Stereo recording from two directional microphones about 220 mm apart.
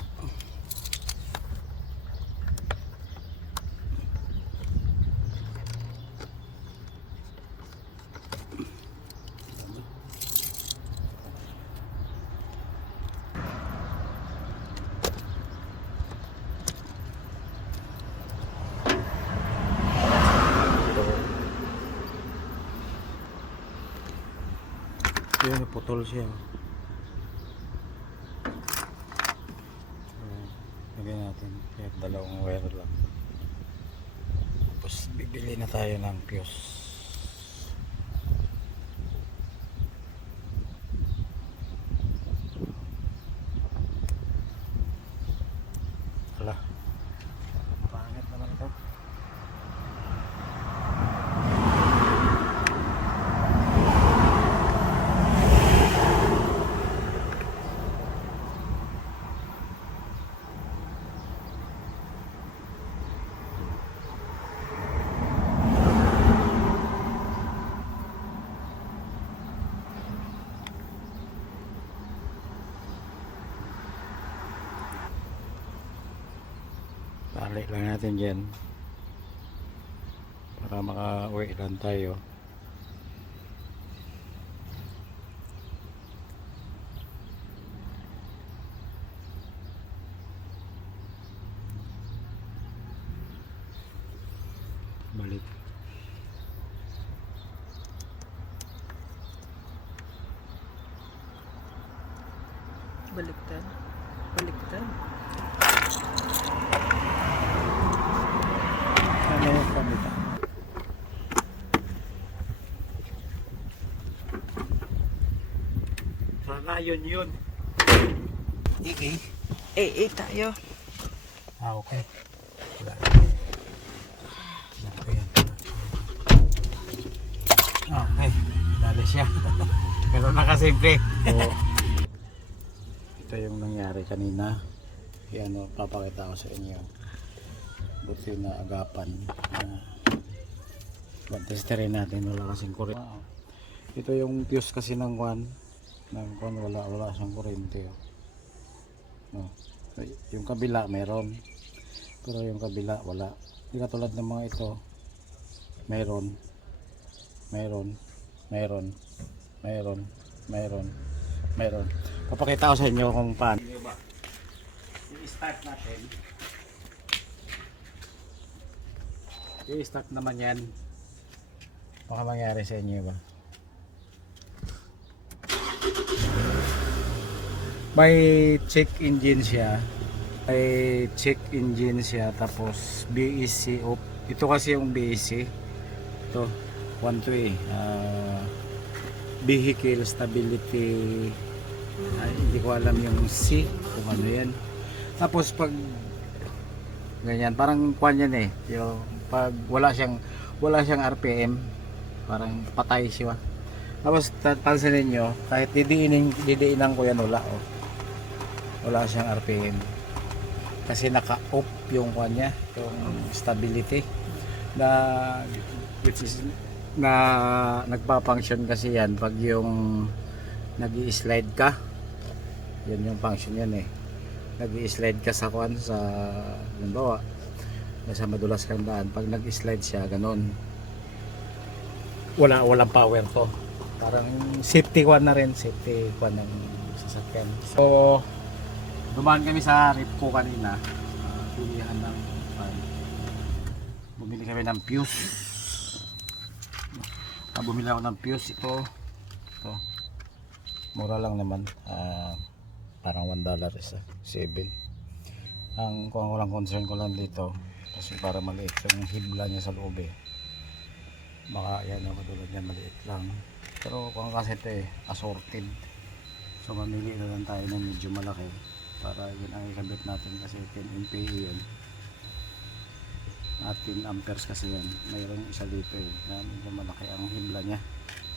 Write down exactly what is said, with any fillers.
Yan, putol siya. Lagyan natin. Kaya dalawang wire lang. Tapos bibili na tayo ng fuse. Wala. Pangit naman ito. Tali lang natin dyan para maka-uwi lang tayo. Balik. Baliktad. Baliktad. Ano yung pamita? Sana yun yun. Okay. Eh, eh, tayo. Ah, okay. Wala. Okay. Dali siya. Pero nakasimple. So, ito yung nangyari kanina. Yan o, papakita ko sa inyo. Buti na agapan. Uh, Testerin natin, wala kasing kuryente. Wow. Ito yung fuse kasi ng kwan. Ng kwan, wala, wala siyang kuryente. No. Yung kabila meron. Pero yung kabila wala. Hindi katulad ng mga ito. Meron. Meron. Meron. Meron. Meron. Meron. Papakita ko sa inyo kung paano. I-start natin. I-start naman yan. Baka mangyari sa inyo ba? May check engine siya. May check engine siya. Tapos B E C off. Ito kasi yung B E C. Ito. one two uh, Vehicle Stability. Ay, hindi ko alam yung C. Kung ano yan. Tapos pag ganyan. Parang kwan yan eh. Yung pag wala siyang wala siyang R P M, parang patay siya. Tapos pansinin nyo, kahit didiinin didiinan ko yan, wala oh. Wala siyang R P M kasi naka-off yung kanya, yung stability na which is na nagpa-function kasi yan pag yung nag-i-slide ka. Yan yung function yan eh. Nag-i-slide ka sa kwan sa halimbawa nasa madulas kang daan, pag nag-slide siya ganon, wala walang power to, parang safety kwan na rin, safety kwan ng sasakyan. So dumaan kami sa Ripco kanina, uh, pilihan ng uh, bumili kami ng fuse. uh, bumili ako ng fuse. Ito ito mura lang naman, uh, parang one dollar isa, seven. Ang kung walang concern ko lang dito kasi para maliit yung hibla niya sa loob eh. Baka yan o, katulad yan maliit lang. Pero kung kasi ito eh, assorted. So mamili na lang tayo ng medyo malaki para yun ang ikabit natin kasi ten M P A yun. At ten amperes kasi yan. Mayroong isa dito eh, na medyo malaki ang hibla niya.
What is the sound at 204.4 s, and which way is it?
Speech, 5° right (ahead or behind).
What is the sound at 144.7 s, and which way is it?
Speech, 15° right (ahead or behind).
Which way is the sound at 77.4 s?
Centre (ahead or behind).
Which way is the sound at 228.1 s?
5° right (ahead or behind).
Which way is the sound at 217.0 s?
10° right (ahead or behind).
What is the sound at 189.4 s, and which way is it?
Speech, 25° left (ahead or behind).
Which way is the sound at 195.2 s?
10° left (ahead or behind).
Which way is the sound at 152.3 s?
20° right (ahead or behind).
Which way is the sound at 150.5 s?
20° right (ahead or behind).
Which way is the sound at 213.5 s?
25° left (ahead or behind).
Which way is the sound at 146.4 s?
20° right (ahead or behind).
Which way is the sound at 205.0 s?
15° left (ahead or behind).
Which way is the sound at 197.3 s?
15° right (ahead or behind).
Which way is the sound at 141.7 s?
15° right (ahead or behind).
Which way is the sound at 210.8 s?
20° left (ahead or behind).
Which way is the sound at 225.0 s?
5° right (ahead or behind).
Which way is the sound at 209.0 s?
15° left (ahead or behind).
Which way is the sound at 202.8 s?
20° right (ahead or behind).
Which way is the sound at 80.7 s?
5° left (ahead or behind).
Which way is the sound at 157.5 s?
20° right (ahead or behind).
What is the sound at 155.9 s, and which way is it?
Speech, 20° right (ahead or behind).